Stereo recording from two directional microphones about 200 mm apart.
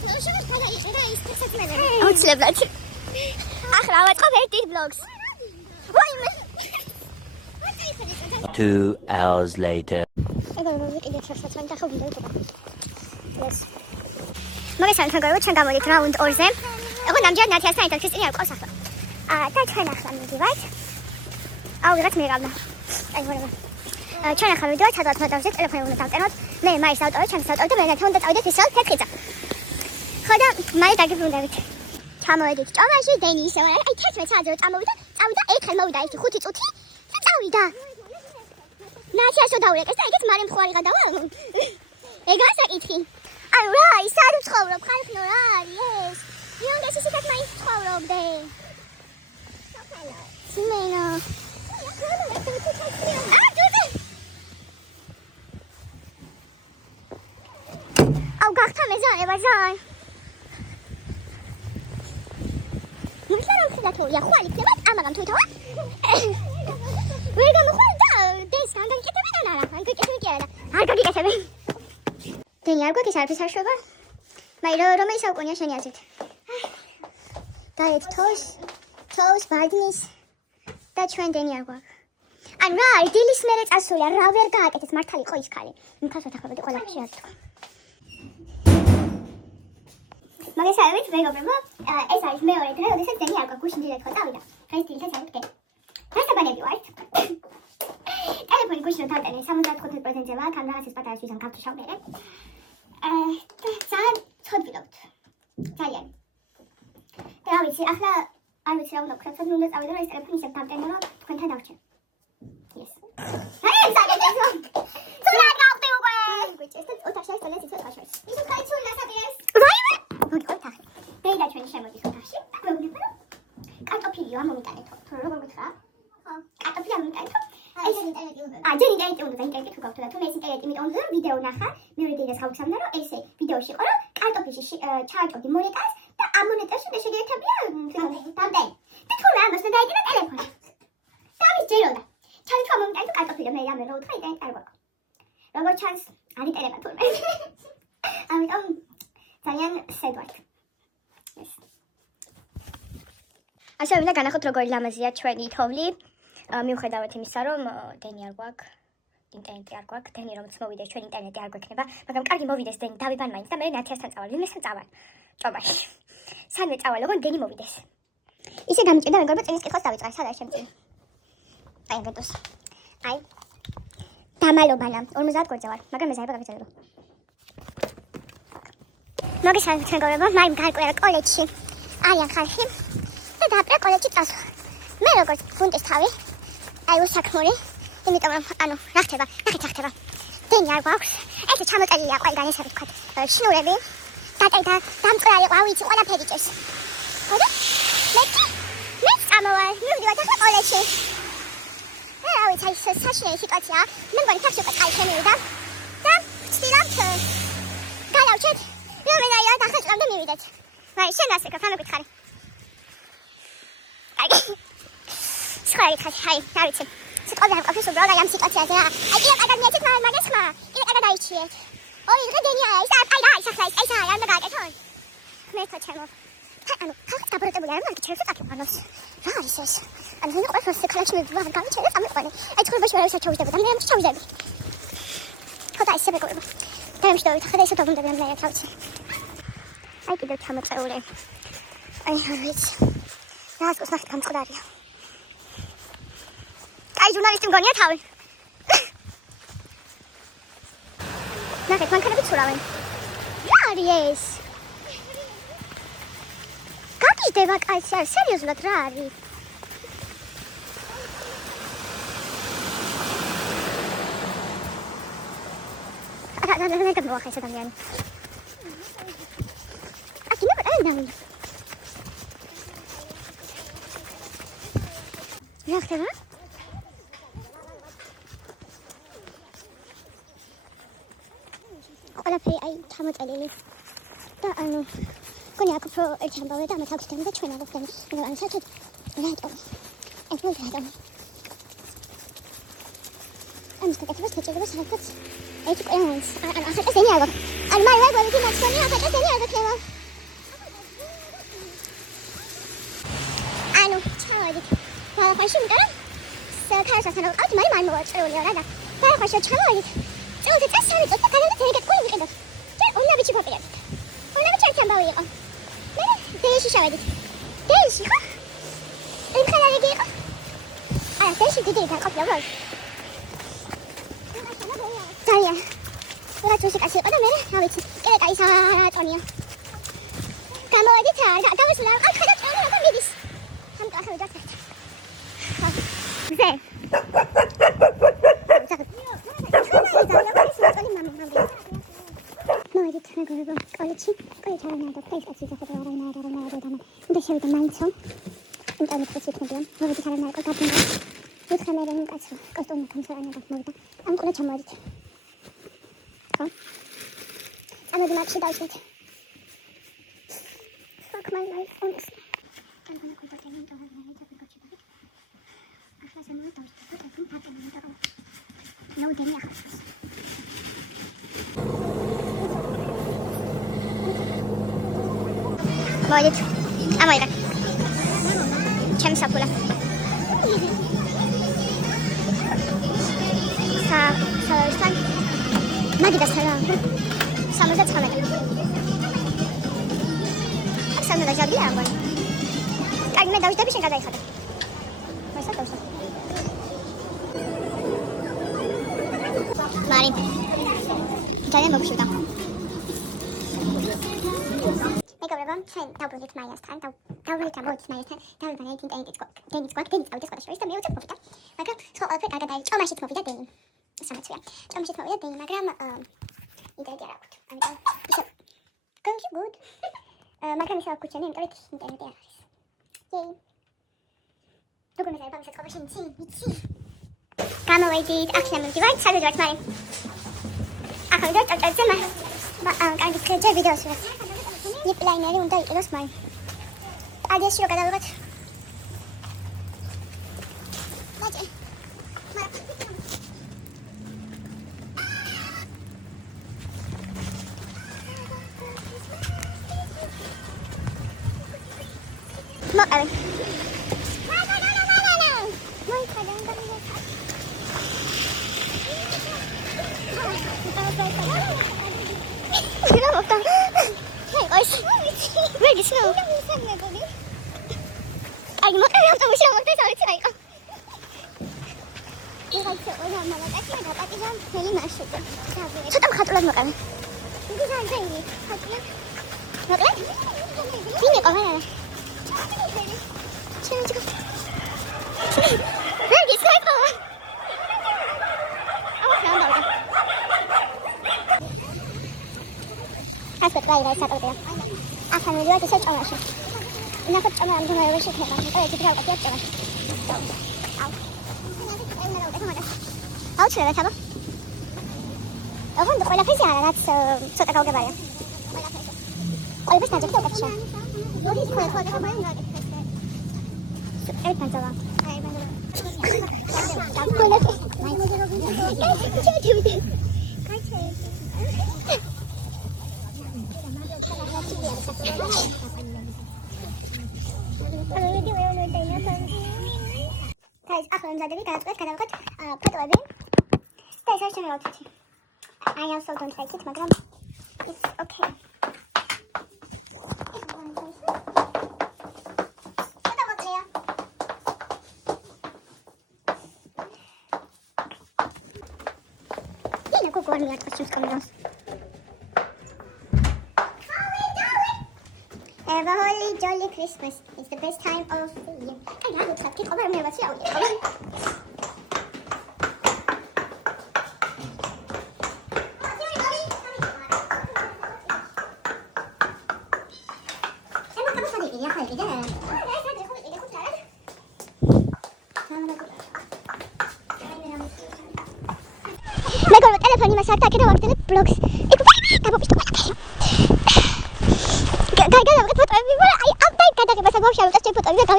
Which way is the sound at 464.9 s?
35° right (ahead or behind).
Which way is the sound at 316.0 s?
20° right (ahead or behind).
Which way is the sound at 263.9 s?
25° left (ahead or behind).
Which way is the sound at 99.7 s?
10° right (ahead or behind).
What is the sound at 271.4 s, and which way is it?
Clip-clop, 5° right (ahead or behind).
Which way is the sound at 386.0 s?
20° right (ahead or behind).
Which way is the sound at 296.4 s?
20° left (ahead or behind).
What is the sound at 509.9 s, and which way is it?
Speech, 5° left (ahead or behind).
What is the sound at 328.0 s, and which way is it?
A child's voice, 20° right (ahead or behind).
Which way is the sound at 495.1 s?
10° left (ahead or behind).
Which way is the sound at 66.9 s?
25° right (ahead or behind).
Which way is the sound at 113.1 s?
15° left (ahead or behind).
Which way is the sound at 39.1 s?
25° right (ahead or behind).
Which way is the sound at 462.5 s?
25° right (ahead or behind).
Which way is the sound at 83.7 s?
10° left (ahead or behind).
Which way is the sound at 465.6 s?
35° right (ahead or behind).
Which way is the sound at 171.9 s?
Centre (ahead or behind).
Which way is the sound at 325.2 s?
15° right (ahead or behind).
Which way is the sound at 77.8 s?
15° left (ahead or behind).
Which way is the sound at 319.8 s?
20° right (ahead or behind).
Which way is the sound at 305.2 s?
25° right (ahead or behind).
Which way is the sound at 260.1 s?
Centre (ahead or behind).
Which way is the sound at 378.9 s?
5° left (ahead or behind).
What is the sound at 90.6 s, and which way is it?
A child's voice, 10° right (ahead or behind).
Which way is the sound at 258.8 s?
5° right (ahead or behind).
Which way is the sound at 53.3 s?
35° right (ahead or behind).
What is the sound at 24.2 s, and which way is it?
Speech, 5° right (ahead or behind).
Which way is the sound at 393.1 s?
15° right (ahead or behind).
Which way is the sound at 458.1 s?
30° right (ahead or behind).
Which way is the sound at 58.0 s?
10° right (ahead or behind).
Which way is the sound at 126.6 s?
5° right (ahead or behind).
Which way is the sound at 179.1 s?
5° right (ahead or behind).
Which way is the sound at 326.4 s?
20° right (ahead or behind).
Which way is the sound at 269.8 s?
20° right (ahead or behind).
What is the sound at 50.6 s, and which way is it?
A child's voice, 20° right (ahead or behind).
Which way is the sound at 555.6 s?
10° right (ahead or behind).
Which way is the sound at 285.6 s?
5° left (ahead or behind).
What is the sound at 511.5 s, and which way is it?
Speech, 25° left (ahead or behind).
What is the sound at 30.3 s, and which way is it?
A woman's voice, centre (ahead or behind).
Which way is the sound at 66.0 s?
25° right (ahead or behind).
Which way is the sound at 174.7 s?
15° right (ahead or behind).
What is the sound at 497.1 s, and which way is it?
Speech, 30° left (ahead or behind).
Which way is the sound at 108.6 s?
10° right (ahead or behind).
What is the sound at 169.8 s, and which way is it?
Speech, 15° right (ahead or behind).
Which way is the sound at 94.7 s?
5° right (ahead or behind).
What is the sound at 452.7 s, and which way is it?
Speech, 5° left (ahead or behind).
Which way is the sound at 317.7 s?
10° right (ahead or behind).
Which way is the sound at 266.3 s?
10° right (ahead or behind).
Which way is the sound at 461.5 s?
30° left (ahead or behind).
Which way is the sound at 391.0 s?
15° right (ahead or behind).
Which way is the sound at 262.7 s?
Centre (ahead or behind).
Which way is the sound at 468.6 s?
25° right (ahead or behind).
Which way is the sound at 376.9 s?
Centre (ahead or behind).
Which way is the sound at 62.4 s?
30° left (ahead or behind).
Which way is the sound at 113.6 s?
10° right (ahead or behind).